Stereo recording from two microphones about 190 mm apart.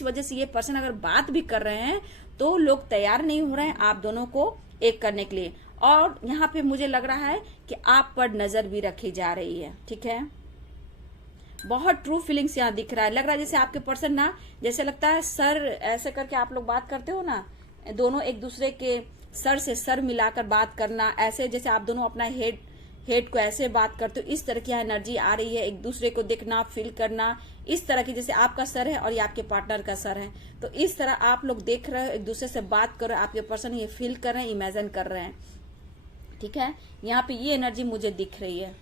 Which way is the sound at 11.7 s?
35° right (ahead or behind).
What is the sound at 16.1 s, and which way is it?
A woman's voice, 65° right (ahead or behind).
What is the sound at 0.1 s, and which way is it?
A woman's voice, 35° right (ahead or behind).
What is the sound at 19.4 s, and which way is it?
A woman's voice, 30° right (ahead or behind).